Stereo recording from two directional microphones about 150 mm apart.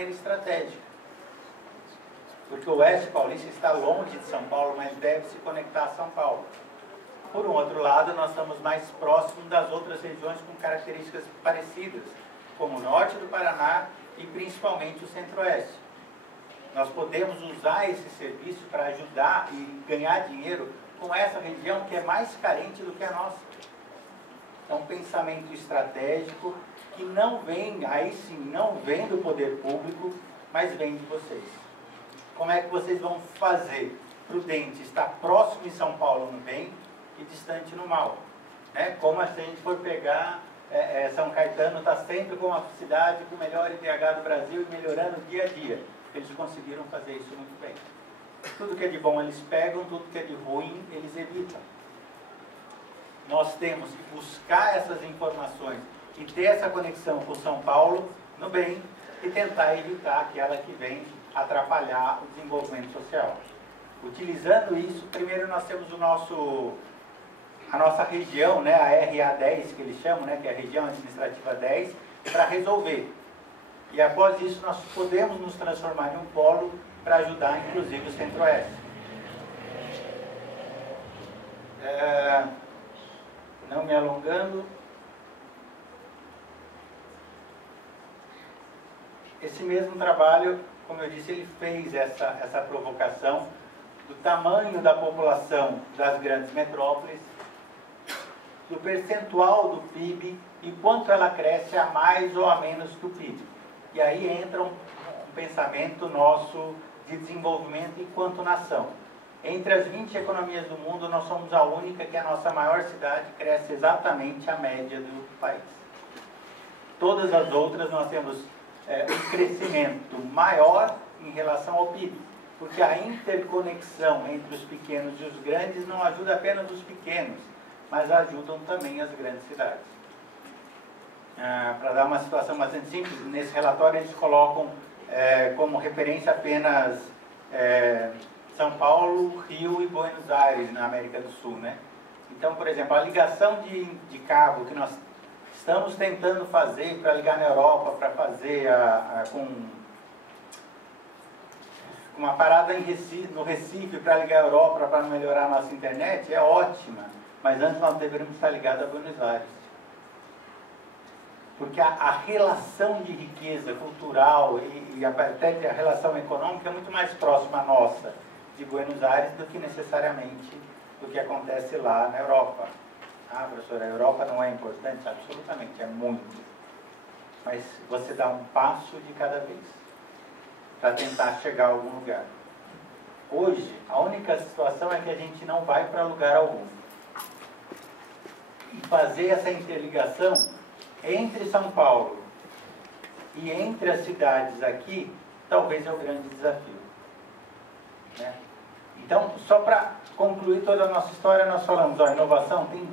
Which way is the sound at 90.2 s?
10° right (ahead or behind).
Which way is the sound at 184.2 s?
15° right (ahead or behind).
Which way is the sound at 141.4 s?
20° right (ahead or behind).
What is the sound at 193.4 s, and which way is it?
A man's voice, 10° right (ahead or behind).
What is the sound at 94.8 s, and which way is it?
Speech, 10° right (ahead or behind).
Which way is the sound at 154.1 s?
15° right (ahead or behind).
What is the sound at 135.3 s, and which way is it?
A man's voice, 10° right (ahead or behind).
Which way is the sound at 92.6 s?
15° right (ahead or behind).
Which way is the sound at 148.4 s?
10° right (ahead or behind).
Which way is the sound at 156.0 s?
15° right (ahead or behind).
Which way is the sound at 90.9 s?
10° right (ahead or behind).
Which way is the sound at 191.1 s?
10° right (ahead or behind).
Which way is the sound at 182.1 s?
10° right (ahead or behind).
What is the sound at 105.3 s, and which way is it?
Speech, 10° right (ahead or behind).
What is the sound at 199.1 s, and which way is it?
A man's voice, 10° right (ahead or behind).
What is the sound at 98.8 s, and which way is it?
Speech, 15° right (ahead or behind).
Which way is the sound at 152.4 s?
10° right (ahead or behind).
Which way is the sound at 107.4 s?
10° right (ahead or behind).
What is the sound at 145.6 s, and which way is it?
A man's voice, 10° right (ahead or behind).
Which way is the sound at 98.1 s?
5° right (ahead or behind).